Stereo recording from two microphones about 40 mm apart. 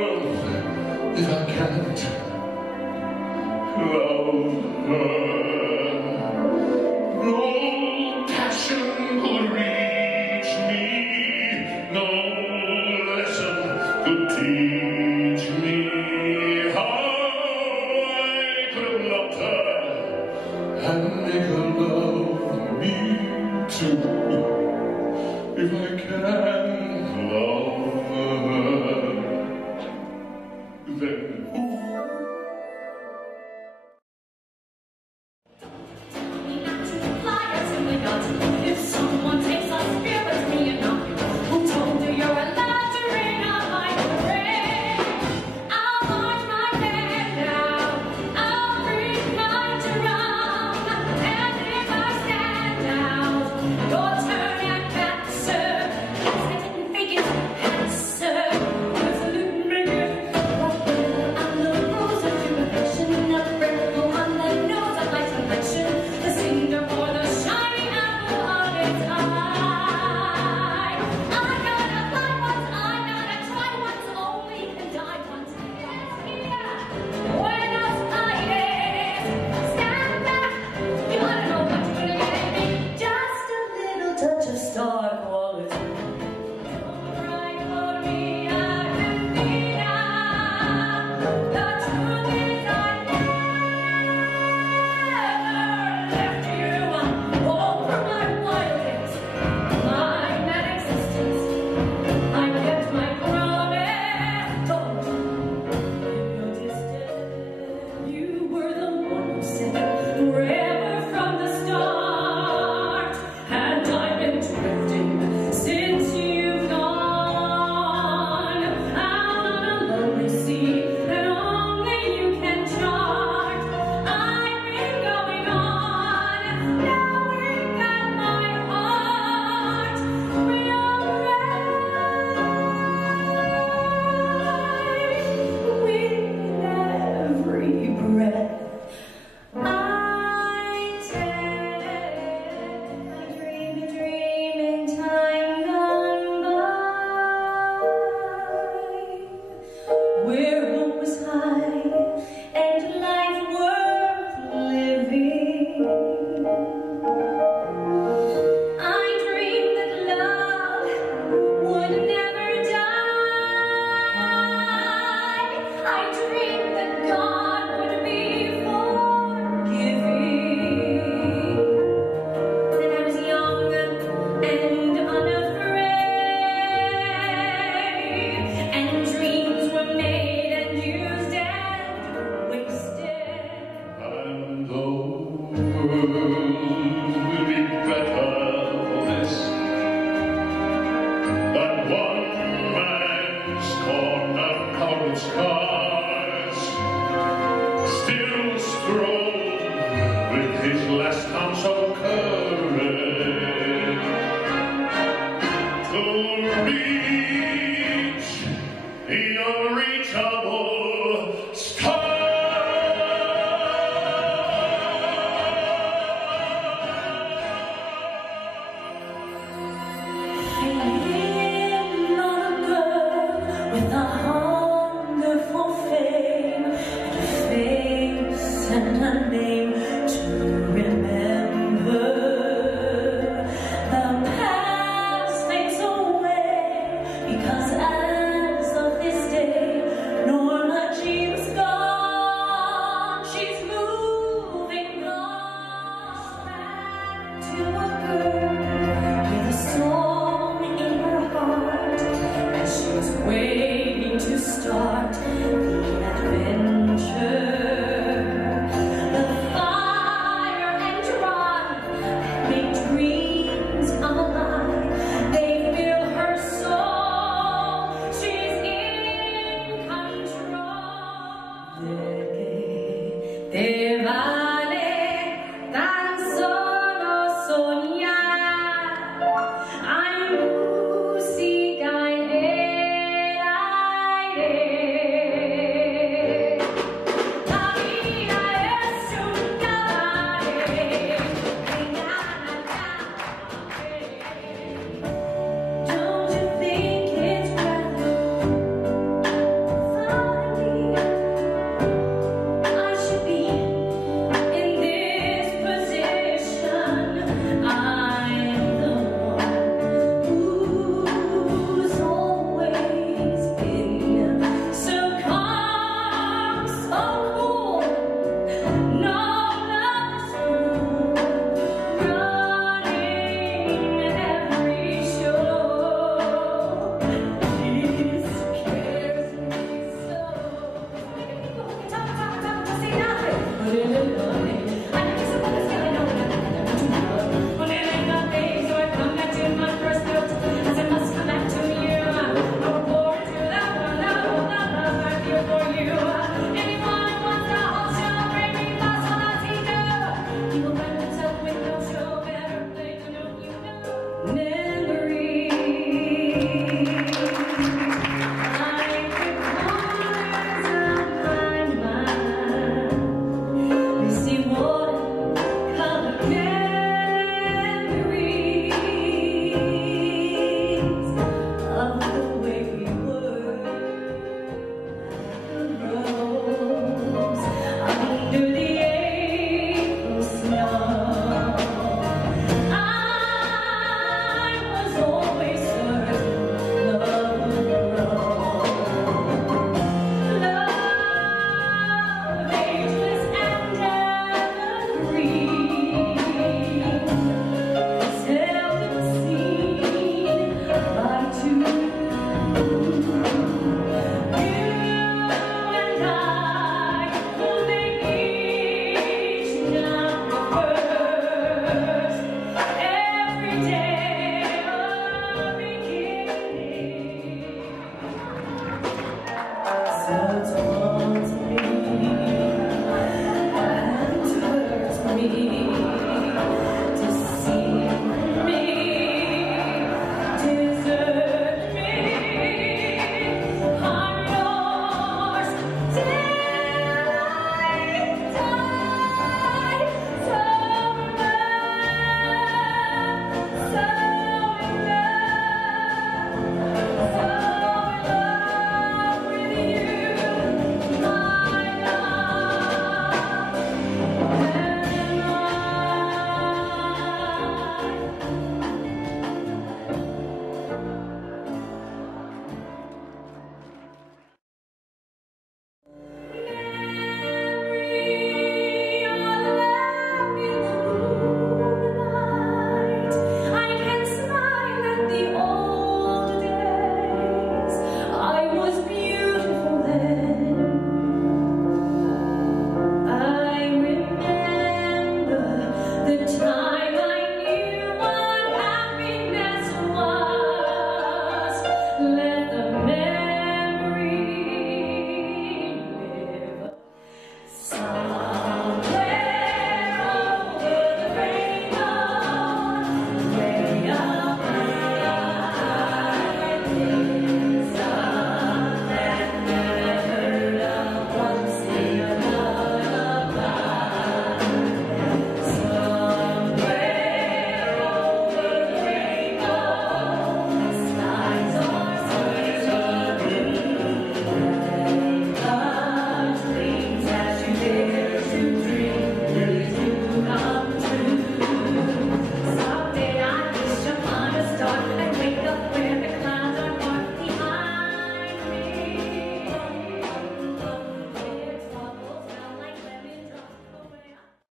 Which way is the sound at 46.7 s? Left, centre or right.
Right.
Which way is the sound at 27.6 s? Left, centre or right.
Right.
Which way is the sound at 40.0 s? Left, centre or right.
Centre.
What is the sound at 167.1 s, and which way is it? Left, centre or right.
Music, centre.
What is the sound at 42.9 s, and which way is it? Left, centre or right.
Music, centre.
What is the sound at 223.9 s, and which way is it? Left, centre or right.
Music, right.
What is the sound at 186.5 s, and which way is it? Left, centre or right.
Music, centre.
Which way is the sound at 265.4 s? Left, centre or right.
Right.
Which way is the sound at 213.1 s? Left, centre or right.
Centre.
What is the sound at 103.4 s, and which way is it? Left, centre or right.
Music, right.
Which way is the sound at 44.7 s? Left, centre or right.
Right.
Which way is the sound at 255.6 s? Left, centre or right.
Centre.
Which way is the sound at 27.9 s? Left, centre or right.
Right.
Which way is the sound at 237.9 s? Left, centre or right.
Right.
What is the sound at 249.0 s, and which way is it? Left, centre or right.
Music, right.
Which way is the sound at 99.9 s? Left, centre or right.
Right.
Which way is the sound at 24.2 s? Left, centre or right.
Centre.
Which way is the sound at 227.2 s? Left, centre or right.
Right.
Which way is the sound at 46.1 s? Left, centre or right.
Right.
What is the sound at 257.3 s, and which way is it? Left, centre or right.
Music, right.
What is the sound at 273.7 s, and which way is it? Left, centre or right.
Music, right.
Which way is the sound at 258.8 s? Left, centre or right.
Right.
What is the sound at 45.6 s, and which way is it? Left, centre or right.
Music, right.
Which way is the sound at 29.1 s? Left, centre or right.
Centre.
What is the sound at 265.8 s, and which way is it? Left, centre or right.
Music, right.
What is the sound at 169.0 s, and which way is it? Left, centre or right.
Music, right.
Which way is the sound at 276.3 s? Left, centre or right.
Right.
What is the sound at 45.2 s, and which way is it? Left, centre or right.
Music, right.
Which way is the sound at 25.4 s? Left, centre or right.
Centre.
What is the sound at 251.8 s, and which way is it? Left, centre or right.
Music, centre.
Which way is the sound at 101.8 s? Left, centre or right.
Right.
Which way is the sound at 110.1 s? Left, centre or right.
Centre.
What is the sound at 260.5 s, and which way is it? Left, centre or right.
Music, right.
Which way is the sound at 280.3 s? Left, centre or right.
Right.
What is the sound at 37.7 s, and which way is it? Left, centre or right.
Music, right.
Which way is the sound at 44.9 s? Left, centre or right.
Centre.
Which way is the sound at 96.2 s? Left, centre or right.
Right.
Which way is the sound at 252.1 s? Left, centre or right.
Right.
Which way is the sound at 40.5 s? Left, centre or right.
Right.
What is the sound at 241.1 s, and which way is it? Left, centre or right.
Music, right.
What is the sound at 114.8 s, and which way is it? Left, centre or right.
Music, centre.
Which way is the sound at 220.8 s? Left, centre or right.
Centre.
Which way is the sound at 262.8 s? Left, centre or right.
Right.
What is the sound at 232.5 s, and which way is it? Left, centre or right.
Music, centre.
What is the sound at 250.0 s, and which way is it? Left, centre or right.
Music, right.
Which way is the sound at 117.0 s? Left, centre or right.
Centre.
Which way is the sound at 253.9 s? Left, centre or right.
Right.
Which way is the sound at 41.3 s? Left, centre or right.
Centre.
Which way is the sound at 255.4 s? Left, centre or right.
Right.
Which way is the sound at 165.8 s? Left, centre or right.
Right.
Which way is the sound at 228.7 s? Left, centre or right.
Right.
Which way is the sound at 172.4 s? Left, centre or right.
Centre.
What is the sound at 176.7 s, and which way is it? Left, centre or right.
Music, centre.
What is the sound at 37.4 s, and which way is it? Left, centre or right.
Music, right.